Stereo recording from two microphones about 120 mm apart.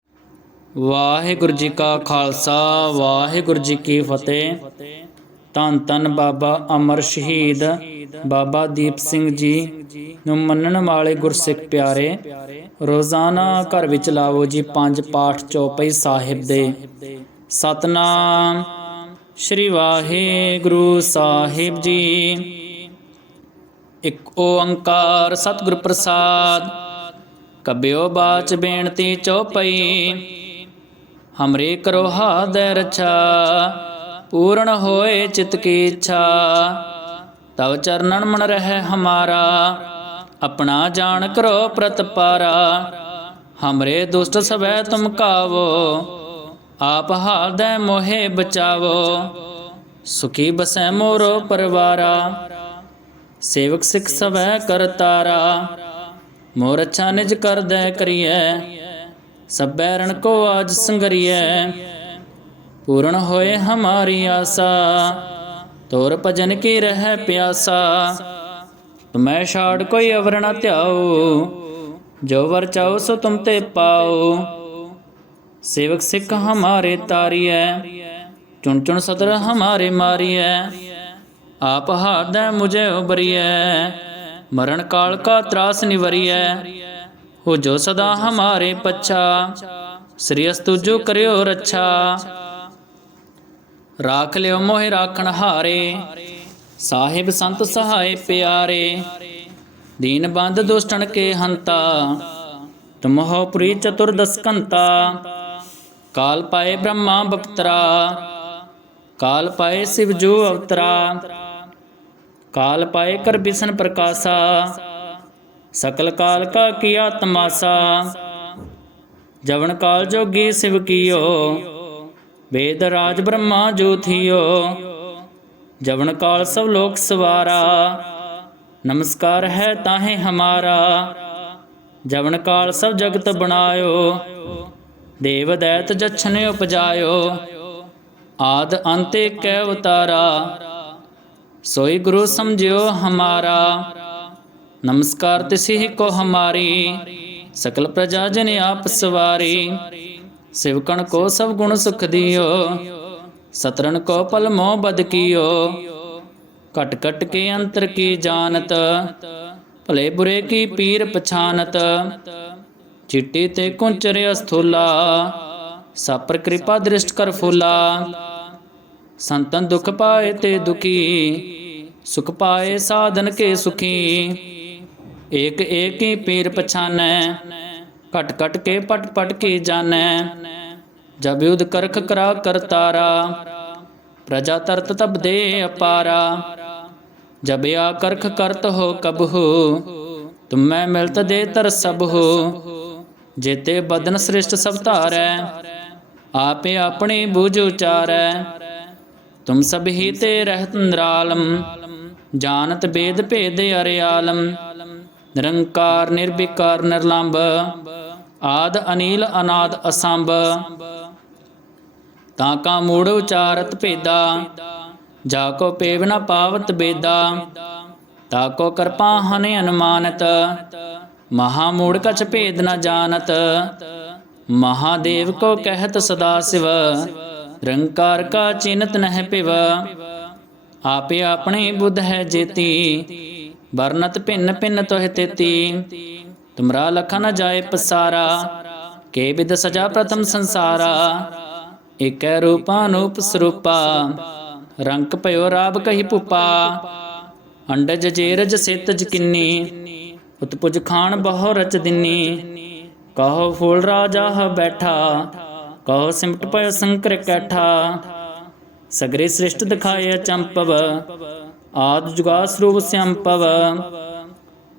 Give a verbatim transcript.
ਵਾਹਿਗੁਰੂ ਜੀ ਕਾ ਖਾਲਸਾ ਵਾਹਿਗੁਰੂ ਜੀ ਕੀ ਫਤਿਹ। ਧੰਨ ਧੰਨ ਬਾਬਾ ਅਮਰ ਸ਼ਹੀਦ ਬਾਬਾ ਦੀਪ ਸਿੰਘ ਜੀ ਨੂੰ ਮੰਨਣ ਵਾਲੇ ਗੁਰਸਿੱਖ ਪਿਆਰੇ, ਰੋਜ਼ਾਨਾ ਘਰ ਵਿੱਚ ਲਾਵੋ ਜੀ ਪੰਜ ਪਾਠ ਚੌਪਈ ਸਾਹਿਬ ਦੇ। ਸਤਨਾਮ ਸ਼੍ਰੀ ਵਾਹਿਗੁਰੂ ਸਾਹਿਬ ਜੀ। ਇੱਕ ਓੰਕਾਰ ਸਤਿਗੁਰ ਪ੍ਰਸਾਦ। ਕਬਿਓ ਬਾਚ ਬੇਨਤੀ ਚੌਪਈ, ਹਮਰੇ ਕਰੋ ਹਾਦੈ ਰਛਾ, ਪੂਰਨ ਹੋਏ ਚਿਤ ਕੀ ਇੱਛਾ। ਤਵ ਚਰਨਨ ਮਨ ਰਹਿ ਹਮਾਰਾ, ਆਪਣਾ ਜਾਣ ਕਰੋ ਪ੍ਰਤਪਾਰਾ। ਹਮਰੇ ਦੁਸ਼ਟ ਸਵੈ ਤੁਮ ਕਾਵੋ, ਆਪ ਹਾਦੈ ਮੋਹਿ ਬਚਾਵੋ। ਸੁਖੀ ਬਸੈ ਮੋਰੋ ਪਰਵਾਰਾ, ਸੇਵਕ ਸਿੱਖ ਸਵੈ ਕਰਤਾਰਾ। ਮੋਰ ਅੱਛਾ ਨਿਜ ਕਰਦੈ ਕਰੀਐ, ਸਭੈ ਰਣ ਕੋ ਆਜ ਸੰਗਰੀਐ। ਪੂਰਨ ਹੋਏ ਹਮਾਰੀ ਆਸਾ, ਤੋਰ ਭਜਨ ਕੀ ਰਹਿ ਪਿਆਸਾ। ਤੁਮੈ ਛਾੜ ਕੋਈ ਅਵਰ ਨ ਧਿਆਓ, ਜੋ ਵਰ ਚਾਓ ਸੋ ਤੁਮ ਤੇ ਪਾਓ। ਸੇਵਕ ਸਿੱਖ ਹਮਾਰੇ ਤਾਰੀਐ, ਚੁਣ ਚੁਣ ਸਤਰ ਹਮਾਰੇ ਮਾਰੀਐ। ਆਪ ਹਾਦੈ ਮੁਝੇ ਉਬਰੀਐ, ਮਰਨ ਕਾਲ ਕਾ ਤਰਾਸ ਨਿਵਰੀਐ। ਹੋ ਜੋ ਸਦਾ ਹਮਾਰੇ ਪੱਛਾ, ਸ੍ਰੀ ਅਸਤੁ ਜੋ ਕਰਿਓ ਰੱਛਾ। ਰਾਖ ਲਿਓ ਮੋਹਿ ਰਾਖਣ ਹਾਰੇ, ਸਾਹਿਬ ਸੰਤ ਸਹਾਏ ਪਿਆਰੇ। ਦੀਨ ਬੰਦ ਦੁਸ਼ਟਨ ਕੇ ਹੰਤਾ, ਤੁਮ ਹੋ ਪੁਰੀ ਚਤੁਰਦਸ ਕੰਤਾ। ਕਾਲ ਪਾਏ ਬ੍ਰਹਮਾ ਬਪਤਰਾ, ਕਾਲ ਪਾਏ ਸਿਵ ਜੂ ਅਵਤਰਾ। ਕਾਲ ਪਾਏ ਕਰ ਬਿਸ਼ਨ ਪ੍ਰਕਾਸ਼ਾ, ਸਕਲ ਕਾਲ ਕਾ ਕੀਆ ਤਮਾਸਾ। ਜਵਨ ਕਾਲ ਜੋਗੀ ਸਿਵ ਕੀਓ, ਵੇਦ ਰਾਜ ਬ੍ਰਹਮਾ ਜੋ ਥੀਓ। ਜਵਨ ਕਾਲ ਸਭ ਲੋਕ ਸਵਾਰਾ, ਨਮਸਕਾਰ ਹੈ ਤਾਹੇ ਹਮਾਰਾ। ਜਵਨ ਕਾਲ ਸਭ ਜਗਤ ਬਣਾਇਓ, ਦੇਵ ਦੈਤ ਜਛਨ ਉਪਜਾਇਓ। ਆਦ ਅੰਤ ਏਕੈ ਅਵਤਾਰਾ, सोई गुरु समझियो हमारा। नमस्कार तिसी को हमारी, सकल प्रजा जन आप सवारी। सिवकण को सब गुण सुख दियो, सतरन को पल मोह बद कियो। कट कट के अंतर की जानत, भले बुरे की पीर पछानत। चिट्टी ते कुंचरे अस्थूला, सापर कृपा दृष्ट कर फूला। संतन दुख पाए ते दुखी, सुख पाए साधन के सुखी। एक एक ही पीर पछानै, कट कट के पट पट की जानै। जब युद्ध करख करा करतारा, प्रजा तरत तब दे अपारा। जब या करख करत हो कबहु, तुम मैं मिलत दे तर सबहु। जेते बदन श्रेष्ठ सब धारै, आपे अपनी बूझ उचारै। तुम सब ही ते रहत निरालम, जानत भेद भेद अरियालम। निरंकार निर्विकार निर्लंब, आद अनील अनाद असंभ। ताका मूढ़ उचारत भेदा, जाको पेव न पावत बेदा। ताको कृपा हने अनुमानत, महामूढ़ कछ भेद न जानत। महादेव को कहत सदा शिव, निरंकार का चिन्हत नह पिव। आपे अपनी बुद्ध है जेती, बरनत भिन्न भिन्न तोह तेती। तुमरा लखा न जाए पसारा, के विद सजा प्रथम संसारा। एक रूपा अनूप स्वरूपा, रंक भयो राब कही पुपा। अंडज जेरज सेतज किन्नी, उत्पुज खान बहु रच दिन्नी। कहो फूल राजा बैठा, कहो सिमट पयो संकर कैठा। सगरे श्रेष्ठ दिखाए चंपव, आद जुगा स्वरूप श्यामपव।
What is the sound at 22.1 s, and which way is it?
Mantra, 50° left (ahead or behind).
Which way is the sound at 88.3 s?
55° left (ahead or behind).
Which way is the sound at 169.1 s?
55° left (ahead or behind).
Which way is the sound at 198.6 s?
55° left (ahead or behind).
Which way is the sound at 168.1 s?
55° left (ahead or behind).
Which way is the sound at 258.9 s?
60° left (ahead or behind).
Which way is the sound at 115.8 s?
60° left (ahead or behind).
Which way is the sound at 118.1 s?
55° left (ahead or behind).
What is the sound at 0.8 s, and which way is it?
Speech, 55° left (ahead or behind).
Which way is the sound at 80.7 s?
50° left (ahead or behind).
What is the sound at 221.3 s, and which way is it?
Speech, 60° left (ahead or behind).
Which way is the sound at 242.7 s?
55° left (ahead or behind).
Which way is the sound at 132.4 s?
60° left (ahead or behind).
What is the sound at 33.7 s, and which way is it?
Mantra, 55° left (ahead or behind).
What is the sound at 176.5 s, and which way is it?
A man's voice, 55° left (ahead or behind).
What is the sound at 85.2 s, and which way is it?
Speech, 55° left (ahead or behind).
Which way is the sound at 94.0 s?
55° left (ahead or behind).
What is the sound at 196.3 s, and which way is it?
A man's voice, 55° left (ahead or behind).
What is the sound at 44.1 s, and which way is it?
Speech, 55° left (ahead or behind).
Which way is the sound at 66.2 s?
55° left (ahead or behind).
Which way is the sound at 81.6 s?
55° left (ahead or behind).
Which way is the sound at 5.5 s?
55° left (ahead or behind).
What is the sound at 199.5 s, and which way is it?
Speech, 55° left (ahead or behind).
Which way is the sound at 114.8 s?
55° left (ahead or behind).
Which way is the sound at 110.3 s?
55° left (ahead or behind).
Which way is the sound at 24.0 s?
55° left (ahead or behind).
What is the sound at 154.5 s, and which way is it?
Speech, 50° left (ahead or behind).